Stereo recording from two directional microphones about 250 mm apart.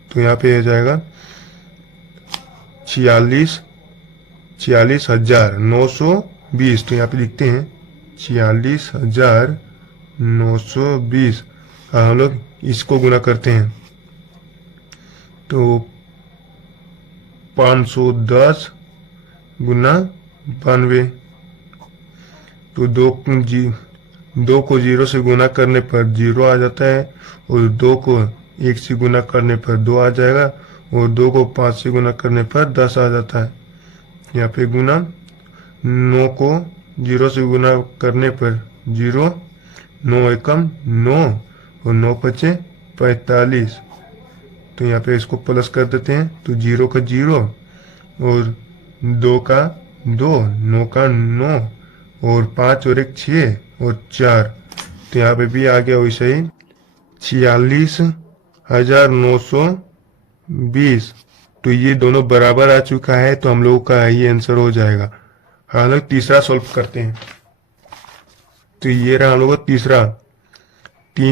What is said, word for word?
तो यहाँ पे आ जाएगा छियालीस छियालीस हजार नौ सौ बीस। तो यहाँ पे लिखते हैं छियालीस हजार नौ सौ बीस। हम लोग इसको गुना करते हैं तो पाँच सौ दस गुना बानवे। तो दो जी दो को जीरो से गुना करने पर जीरो आ जाता है और दो को एक से गुना करने पर दो आ जाएगा और दो को पाँच से गुना करने पर दस आ जाता है। यहाँ पे गुना नौ को जीरो से गुना करने पर जीरो, नौ एकम नौ और नौ पचे पैंतालीस। तो यहाँ पे इसको प्लस कर देते हैं तो जीरो का जीरो और दो का दो, नौ का नौ और पाँच और एक छः और चार। तो यहाँ पे भी आ गया वैसे ही छियालीस हजार नौ सौ बीस। तो ये दोनों बराबर आ चुका है तो हम लोगों का ये आंसर हो जाएगा। हम लोग तीसरा सॉल्व करते हैं। तो ये रहा हम लोग का तीसरा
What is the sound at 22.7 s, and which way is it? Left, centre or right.
Speech, right.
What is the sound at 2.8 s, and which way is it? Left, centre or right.
Speech, right.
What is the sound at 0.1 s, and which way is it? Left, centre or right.
Speech, right.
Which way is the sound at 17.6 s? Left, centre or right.
Right.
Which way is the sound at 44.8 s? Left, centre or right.
Right.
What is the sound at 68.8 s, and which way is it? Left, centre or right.
A man's voice, right.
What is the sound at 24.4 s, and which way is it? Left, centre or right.
Speech, right.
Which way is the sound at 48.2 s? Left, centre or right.
Right.